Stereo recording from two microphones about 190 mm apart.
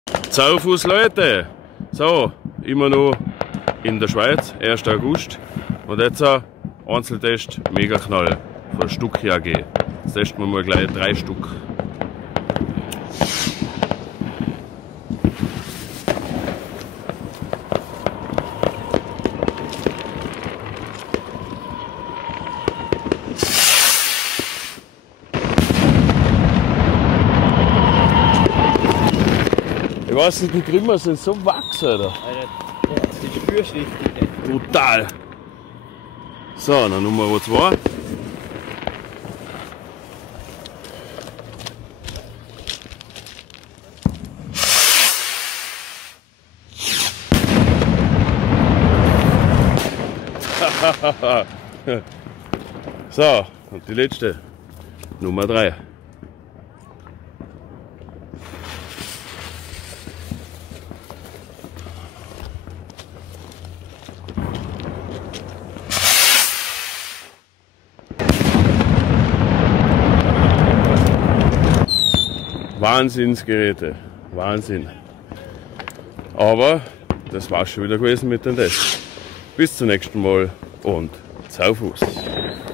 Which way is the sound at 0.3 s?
5° left (ahead or behind).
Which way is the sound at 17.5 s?
35° left (ahead or behind).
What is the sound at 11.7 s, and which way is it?
Fireworks, 35° left (ahead or behind).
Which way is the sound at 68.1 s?
55° right (ahead or behind).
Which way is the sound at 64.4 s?
45° left (ahead or behind).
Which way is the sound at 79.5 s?
10° left (ahead or behind).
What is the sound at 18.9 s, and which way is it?
Run, 50° right (ahead or behind).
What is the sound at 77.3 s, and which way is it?
Speech, 20° left (ahead or behind).